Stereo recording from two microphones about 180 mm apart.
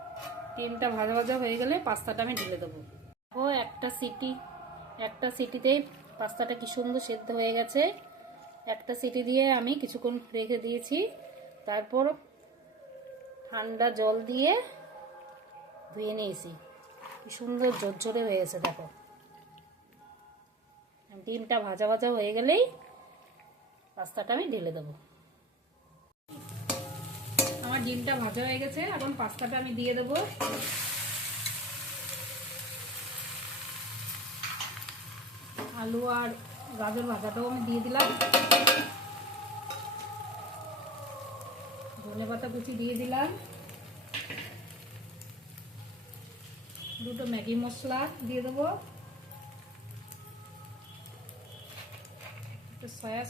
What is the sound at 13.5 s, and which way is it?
A woman's voice, 20° right (ahead or behind).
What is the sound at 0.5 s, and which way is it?
A woman's voice, 15° right (ahead or behind).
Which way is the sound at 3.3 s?
25° right (ahead or behind).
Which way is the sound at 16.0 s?
20° right (ahead or behind).